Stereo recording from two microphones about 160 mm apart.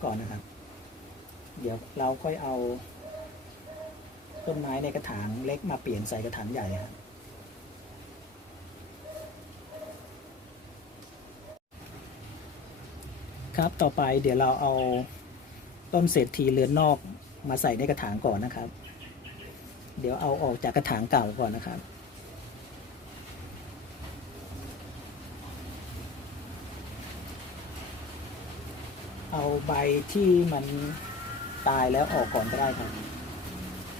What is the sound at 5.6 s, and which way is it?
Speech, 55° left (ahead or behind).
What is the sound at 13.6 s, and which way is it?
Speech, 65° left (ahead or behind).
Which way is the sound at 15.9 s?
65° left (ahead or behind).